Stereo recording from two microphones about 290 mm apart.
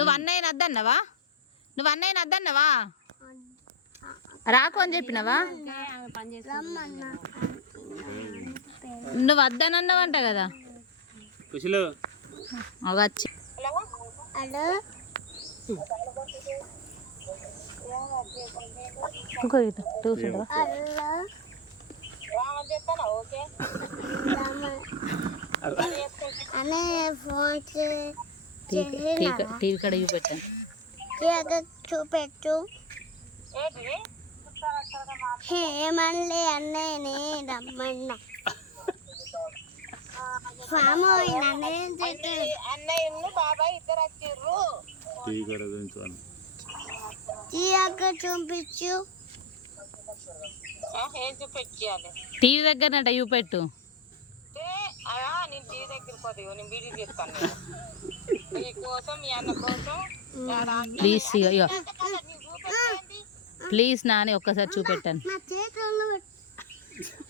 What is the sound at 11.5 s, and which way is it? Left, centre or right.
Speech, centre.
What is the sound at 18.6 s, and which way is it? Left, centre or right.
A child's voice, centre.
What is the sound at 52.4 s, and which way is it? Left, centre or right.
Speech, centre.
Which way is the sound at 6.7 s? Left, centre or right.
Left.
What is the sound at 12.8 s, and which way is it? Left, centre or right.
A child's voice, centre.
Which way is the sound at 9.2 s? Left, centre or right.
Centre.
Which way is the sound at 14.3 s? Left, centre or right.
Left.